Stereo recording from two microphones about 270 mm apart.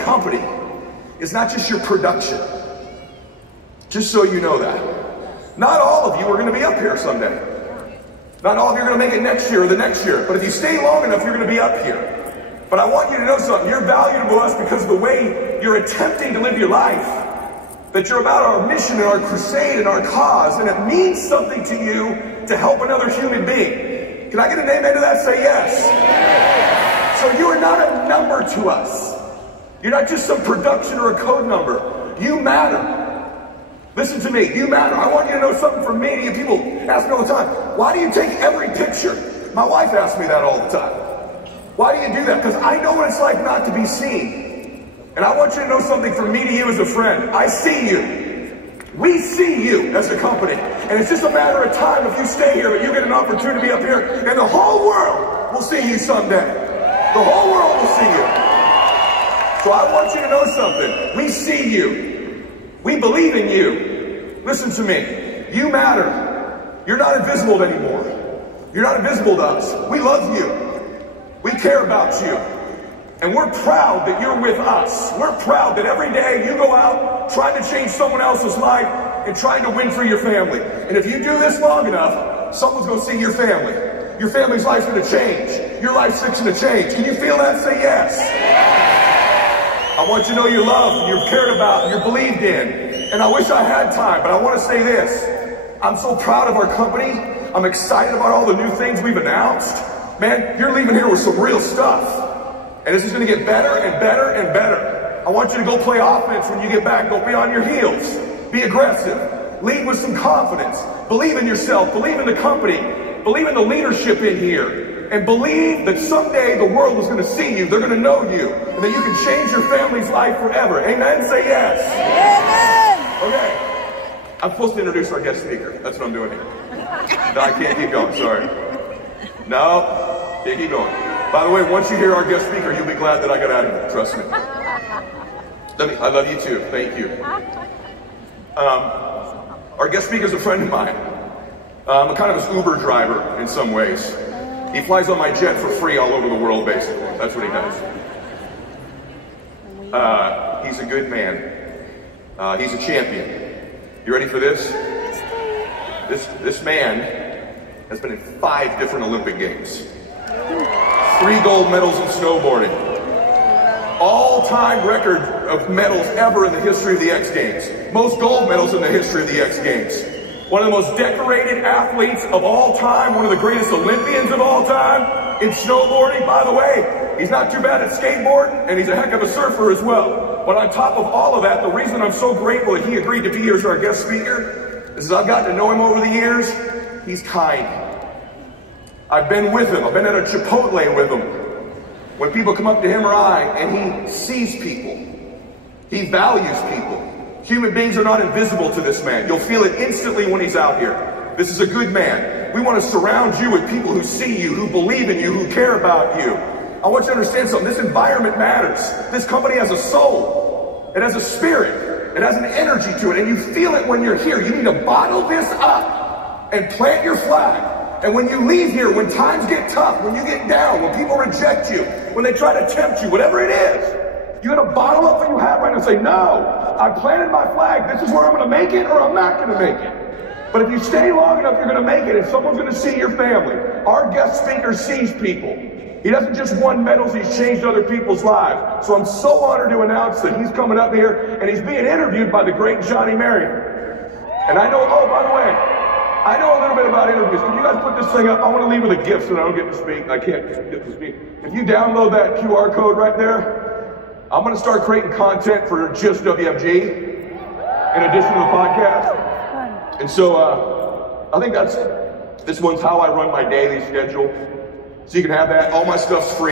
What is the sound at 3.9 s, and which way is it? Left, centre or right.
A man's voice, centre.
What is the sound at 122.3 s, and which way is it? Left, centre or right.
Crowd, centre.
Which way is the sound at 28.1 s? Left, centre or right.
Centre.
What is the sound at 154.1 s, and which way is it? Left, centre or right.
A man's voice, centre.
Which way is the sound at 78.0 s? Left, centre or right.
Centre.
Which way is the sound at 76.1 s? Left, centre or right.
Centre.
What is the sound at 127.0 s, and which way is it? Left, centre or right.
Chatter, right.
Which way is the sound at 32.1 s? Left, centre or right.
Centre.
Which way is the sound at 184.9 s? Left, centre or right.
Centre.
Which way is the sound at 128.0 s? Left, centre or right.
Centre.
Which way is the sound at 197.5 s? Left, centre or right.
Centre.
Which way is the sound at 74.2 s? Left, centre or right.
Centre.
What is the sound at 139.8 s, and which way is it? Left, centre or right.
A man's voice, centre.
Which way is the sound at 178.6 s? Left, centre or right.
Centre.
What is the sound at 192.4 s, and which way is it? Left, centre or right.
A man's voice, centre.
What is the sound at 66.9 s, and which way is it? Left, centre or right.
A man's voice, centre.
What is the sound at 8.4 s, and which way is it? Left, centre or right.
A man's voice, centre.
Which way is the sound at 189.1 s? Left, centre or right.
Centre.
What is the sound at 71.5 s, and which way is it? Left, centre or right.
A man's voice, centre.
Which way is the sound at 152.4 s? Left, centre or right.
Centre.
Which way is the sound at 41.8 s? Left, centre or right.
Centre.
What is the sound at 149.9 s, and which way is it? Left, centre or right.
A man's voice, centre.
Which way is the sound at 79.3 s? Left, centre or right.
Centre.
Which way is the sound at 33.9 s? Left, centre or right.
Centre.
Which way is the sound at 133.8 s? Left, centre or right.
Centre.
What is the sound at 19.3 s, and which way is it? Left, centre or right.
A man's voice, centre.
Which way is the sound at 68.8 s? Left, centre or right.
Centre.